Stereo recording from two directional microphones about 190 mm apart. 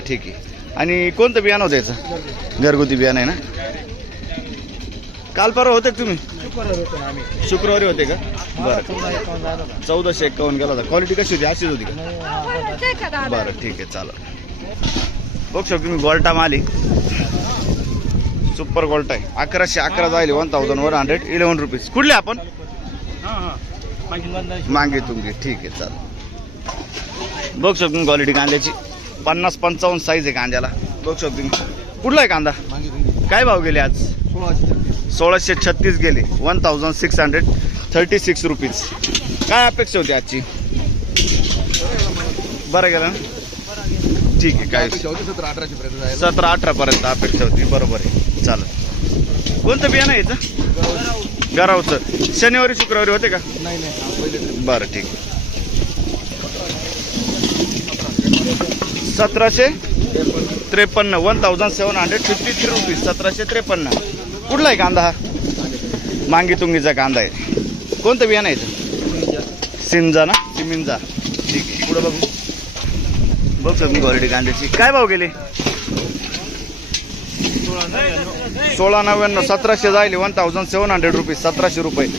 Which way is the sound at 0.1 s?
Centre (ahead or behind).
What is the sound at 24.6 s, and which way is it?
Speech, 15° right (ahead or behind).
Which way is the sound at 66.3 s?
5° right (ahead or behind).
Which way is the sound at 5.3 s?
20° left (ahead or behind).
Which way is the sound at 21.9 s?
5° right (ahead or behind).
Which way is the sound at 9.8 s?
35° left (ahead or behind).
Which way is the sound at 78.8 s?
10° left (ahead or behind).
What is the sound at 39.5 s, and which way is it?
Speech, 15° left (ahead or behind).